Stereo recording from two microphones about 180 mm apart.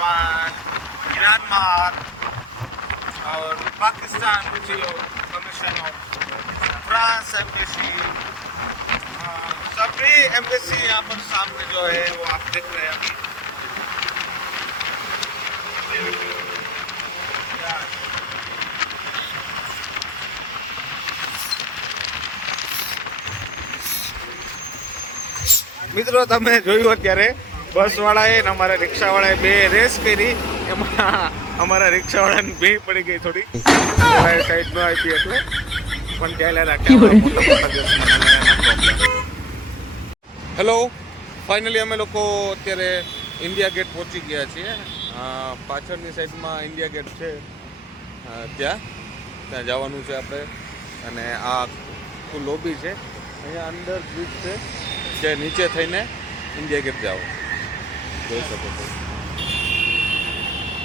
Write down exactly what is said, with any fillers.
Myanmar और Pakistan commission of France embassy, सभी embassy यहाँ पर सामने जो है वो आप देख रहे हैं अभी। મિત્રો તમે જોયું અત્યારે બસ વાળાએ ને અમારા રિક્ષાવાળાએ બે રેસ કરી, એમાં અમારા રિક્ષાવાળાને ભી પડી ગઈ થોડી, સાઈડ ન આપી એટલે પણ ચાલ્યા રાખ્યા. હેલો, ફાઇનલી અમે લોકો અત્યારે ઇન્ડિયા ગેટ પહોંચી ગયા છીએ. પાછળની સાઈડમાં ઇન્ડિયા ગેટ છે, ત્યાં ત્યાં જવાનું છે આપણે. અને આ આખું લોબી છે, અહીંયા અંદર બ્રિજ છે જે નીચે થઈને ઇન્ડિયા ગેટ જાઓ, જોઈ શકો છો.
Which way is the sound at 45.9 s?
20° right (ahead or behind).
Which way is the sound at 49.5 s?
Centre (ahead or behind).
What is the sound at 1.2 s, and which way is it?
Speech, 20° left (ahead or behind).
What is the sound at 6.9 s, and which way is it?
Speech, 15° left (ahead or behind).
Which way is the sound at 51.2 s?
5° left (ahead or behind).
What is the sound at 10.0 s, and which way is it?
Speech, 15° left (ahead or behind).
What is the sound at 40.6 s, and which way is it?
Speech, centre (ahead or behind).